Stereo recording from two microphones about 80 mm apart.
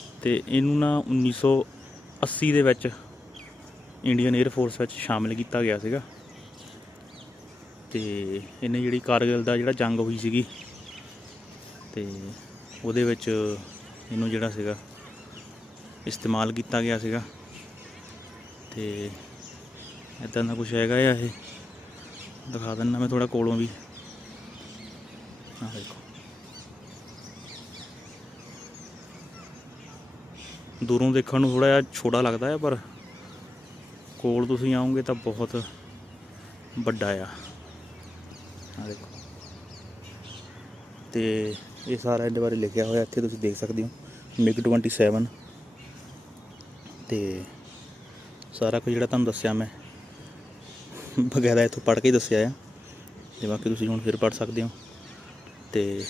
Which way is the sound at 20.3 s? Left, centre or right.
Centre.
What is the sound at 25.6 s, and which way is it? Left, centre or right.
Speech, centre.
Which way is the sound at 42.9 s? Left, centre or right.
Right.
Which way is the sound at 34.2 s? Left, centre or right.
Centre.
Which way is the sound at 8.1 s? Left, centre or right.
Centre.